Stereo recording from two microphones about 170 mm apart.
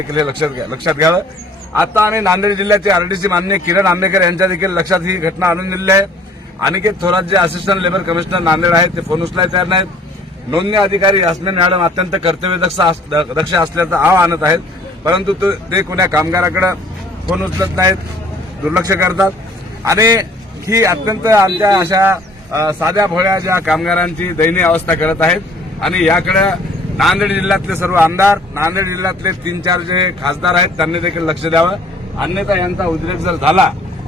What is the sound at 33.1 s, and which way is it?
A man's voice, 30° right (ahead or behind).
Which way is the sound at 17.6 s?
20° right (ahead or behind).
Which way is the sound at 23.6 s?
Centre (ahead or behind).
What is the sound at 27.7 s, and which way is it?
A man's voice, 15° right (ahead or behind).